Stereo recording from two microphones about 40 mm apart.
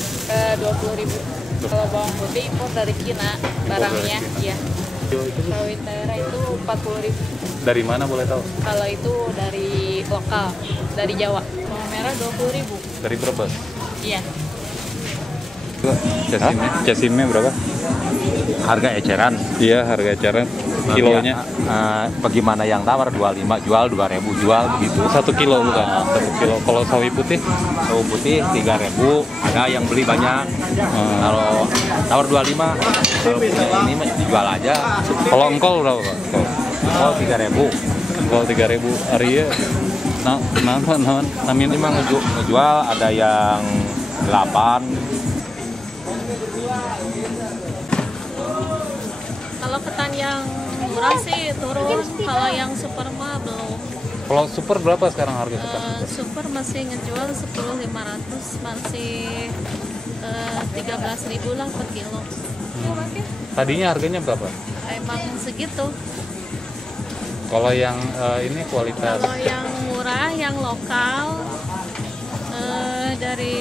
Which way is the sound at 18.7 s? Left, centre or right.
Centre.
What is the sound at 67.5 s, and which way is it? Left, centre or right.
Speech, centre.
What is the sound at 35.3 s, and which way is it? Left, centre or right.
Speech, left.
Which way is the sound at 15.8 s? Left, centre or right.
Centre.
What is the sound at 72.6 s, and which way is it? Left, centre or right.
Music, centre.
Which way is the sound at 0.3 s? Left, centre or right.
Centre.